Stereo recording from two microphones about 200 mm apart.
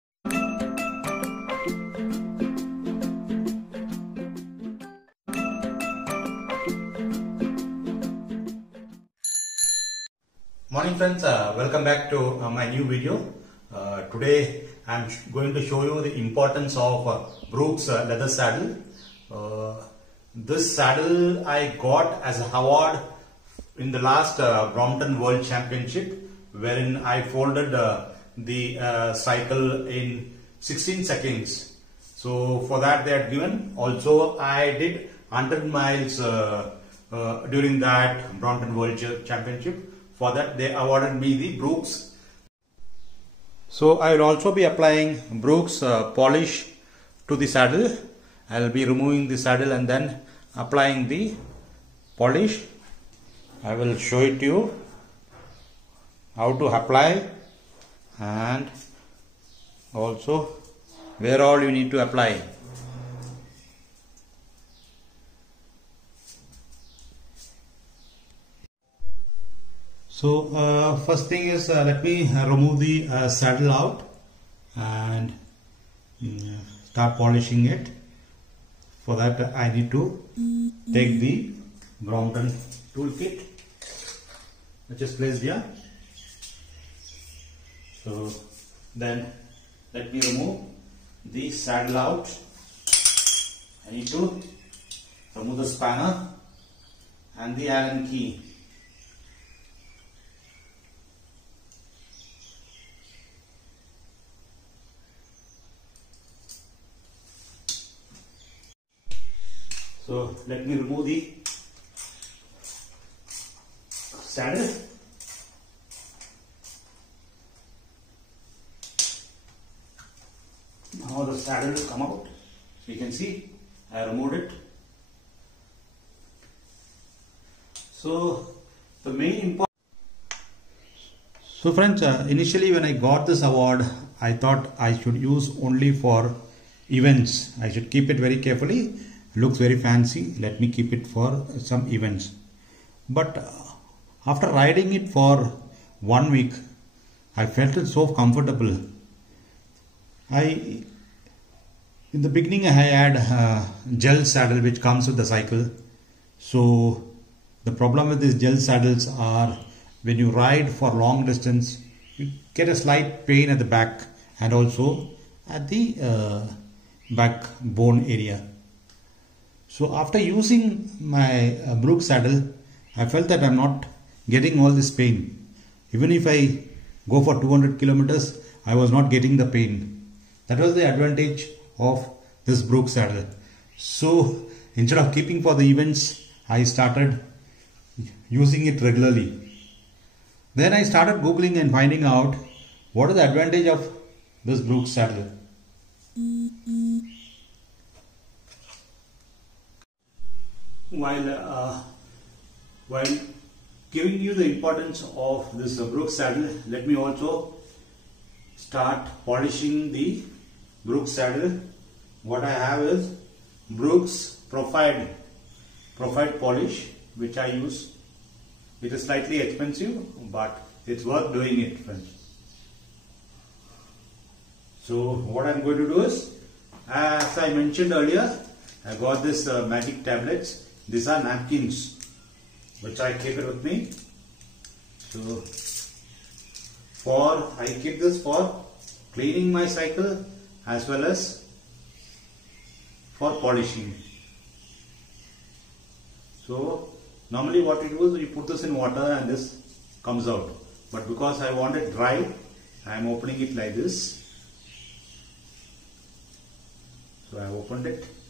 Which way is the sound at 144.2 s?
40° right (ahead or behind).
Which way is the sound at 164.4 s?
25° right (ahead or behind).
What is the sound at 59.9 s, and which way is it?
A man's voice, centre (ahead or behind).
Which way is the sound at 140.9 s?
35° right (ahead or behind).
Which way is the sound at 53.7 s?
Centre (ahead or behind).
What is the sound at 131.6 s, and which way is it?
Speech, 35° right (ahead or behind).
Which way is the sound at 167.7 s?
30° right (ahead or behind).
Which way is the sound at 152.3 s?
40° right (ahead or behind).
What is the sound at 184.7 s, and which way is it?
A man's voice, 45° right (ahead or behind).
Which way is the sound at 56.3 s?
Centre (ahead or behind).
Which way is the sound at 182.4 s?
40° right (ahead or behind).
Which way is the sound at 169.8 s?
40° right (ahead or behind).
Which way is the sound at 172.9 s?
35° right (ahead or behind).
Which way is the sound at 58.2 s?
Centre (ahead or behind).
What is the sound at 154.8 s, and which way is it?
A man's voice, 45° right (ahead or behind).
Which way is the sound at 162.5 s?
45° right (ahead or behind).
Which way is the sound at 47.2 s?
Centre (ahead or behind).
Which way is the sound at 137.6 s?
40° right (ahead or behind).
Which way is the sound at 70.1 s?
30° right (ahead or behind).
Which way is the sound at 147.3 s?
40° right (ahead or behind).